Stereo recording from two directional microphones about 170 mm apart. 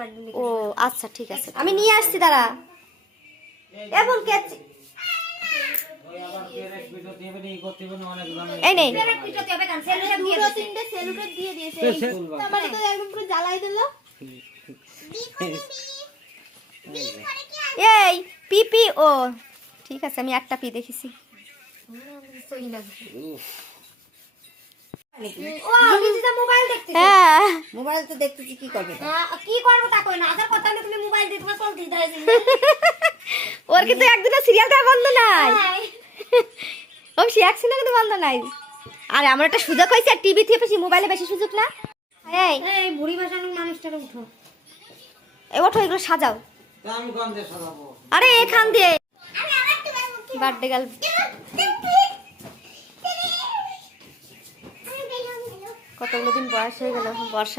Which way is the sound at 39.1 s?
Centre (ahead or behind).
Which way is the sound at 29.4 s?
30° right (ahead or behind).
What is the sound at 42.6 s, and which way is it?
A woman's voice, 30° right (ahead or behind).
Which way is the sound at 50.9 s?
50° right (ahead or behind).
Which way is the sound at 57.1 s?
Centre (ahead or behind).